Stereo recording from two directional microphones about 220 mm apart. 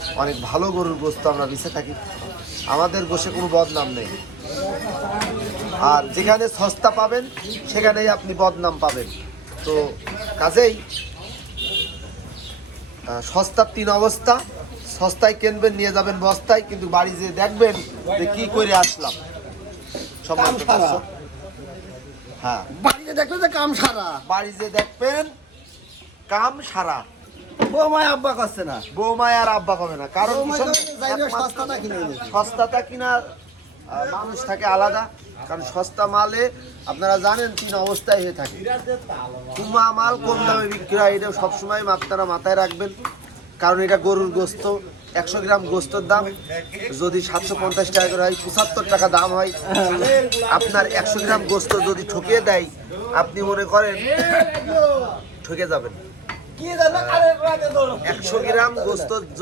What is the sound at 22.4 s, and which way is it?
A man's voice, 10° right (ahead or behind).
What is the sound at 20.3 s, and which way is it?
Speech, 40° right (ahead or behind).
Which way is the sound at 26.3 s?
10° right (ahead or behind).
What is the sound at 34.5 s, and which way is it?
A man's voice, 10° right (ahead or behind).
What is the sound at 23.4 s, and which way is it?
Speech, 25° right (ahead or behind).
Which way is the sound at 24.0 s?
10° right (ahead or behind).